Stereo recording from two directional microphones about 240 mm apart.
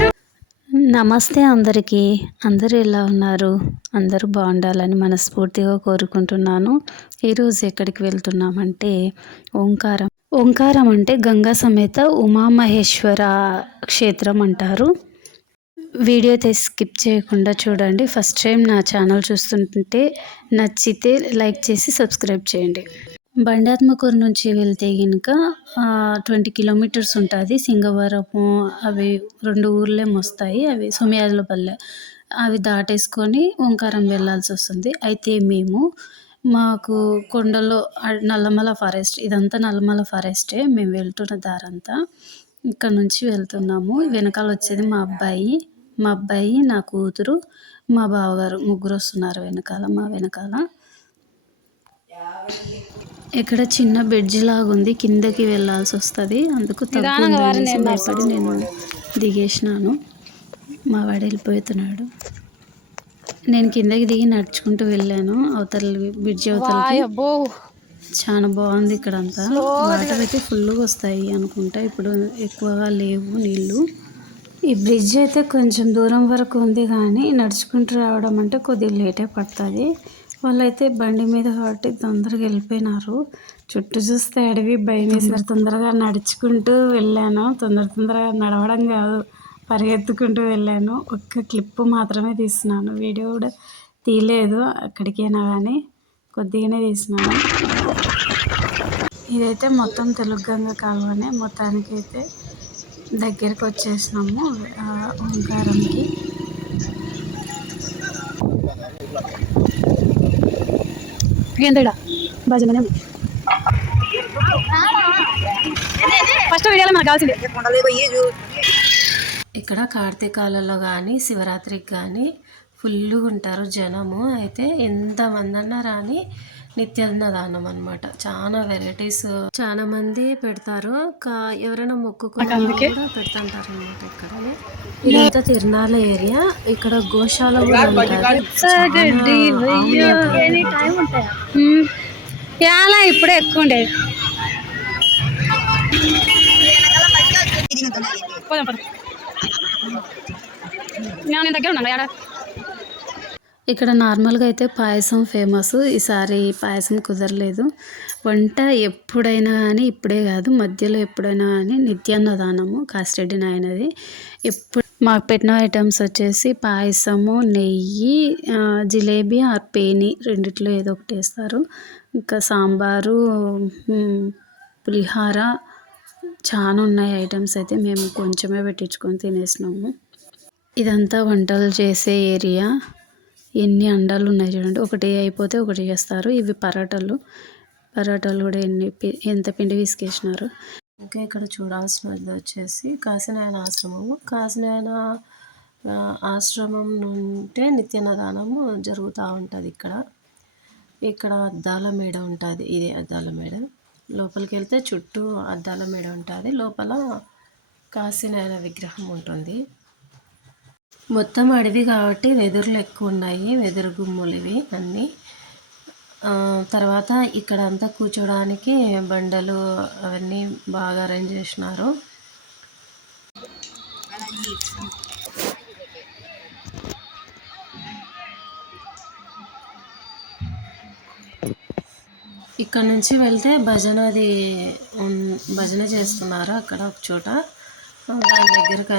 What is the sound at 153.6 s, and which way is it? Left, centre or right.
Speech, right.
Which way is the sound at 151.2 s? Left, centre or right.
Centre.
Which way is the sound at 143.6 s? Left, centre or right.
Centre.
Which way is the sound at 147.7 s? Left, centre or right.
Left.